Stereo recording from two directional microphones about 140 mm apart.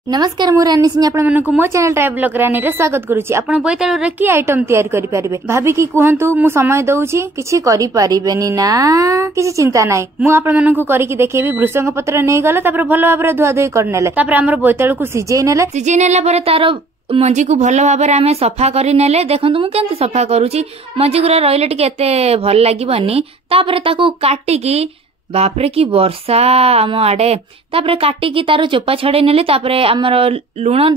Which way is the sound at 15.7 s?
55° right (ahead or behind).